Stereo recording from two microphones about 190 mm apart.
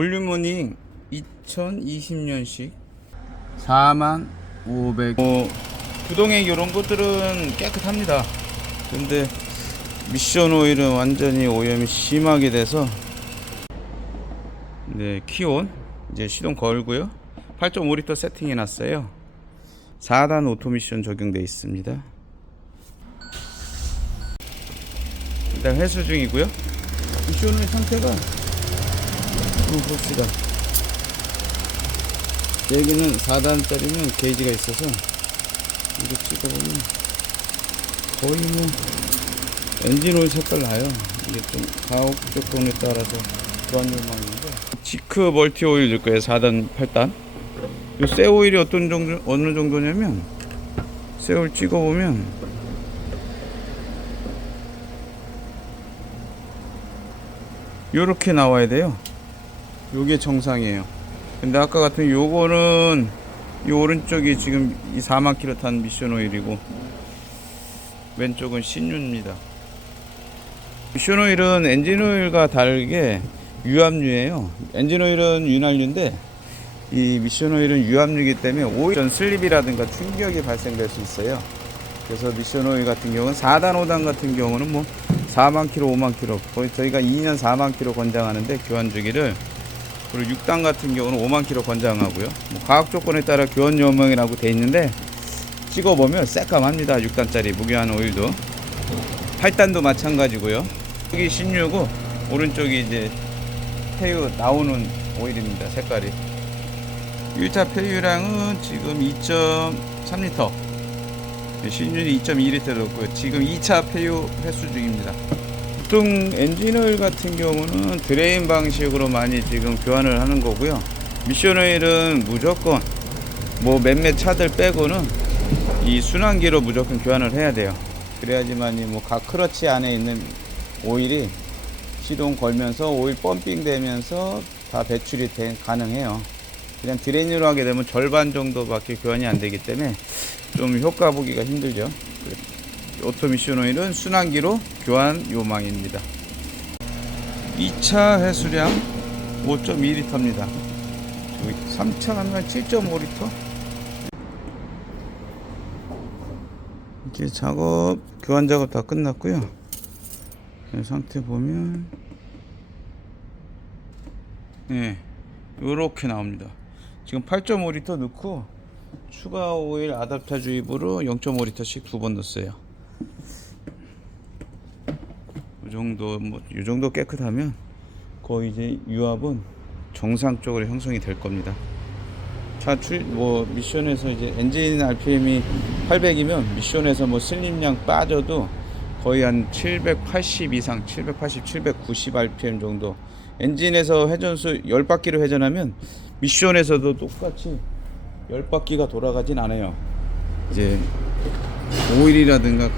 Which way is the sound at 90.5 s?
Centre (ahead or behind).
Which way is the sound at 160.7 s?
20° right (ahead or behind).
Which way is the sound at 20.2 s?
10° right (ahead or behind).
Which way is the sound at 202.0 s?
55° left (ahead or behind).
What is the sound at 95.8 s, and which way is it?
Speech, 20° left (ahead or behind).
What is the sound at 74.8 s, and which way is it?
A man's voice, 30° right (ahead or behind).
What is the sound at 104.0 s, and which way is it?
Speech, 10° right (ahead or behind).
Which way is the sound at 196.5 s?
5° left (ahead or behind).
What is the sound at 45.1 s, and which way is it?
A man's voice, centre (ahead or behind).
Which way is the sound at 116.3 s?
20° left (ahead or behind).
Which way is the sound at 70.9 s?
10° right (ahead or behind).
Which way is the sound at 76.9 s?
15° right (ahead or behind).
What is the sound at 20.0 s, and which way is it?
Speech, 5° left (ahead or behind).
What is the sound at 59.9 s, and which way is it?
Speech, 20° right (ahead or behind).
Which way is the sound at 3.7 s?
5° left (ahead or behind).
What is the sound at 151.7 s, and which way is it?
Speech, 15° right (ahead or behind).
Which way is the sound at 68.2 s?
5° right (ahead or behind).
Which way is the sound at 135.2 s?
20° right (ahead or behind).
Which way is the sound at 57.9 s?
5° right (ahead or behind).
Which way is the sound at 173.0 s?
15° right (ahead or behind).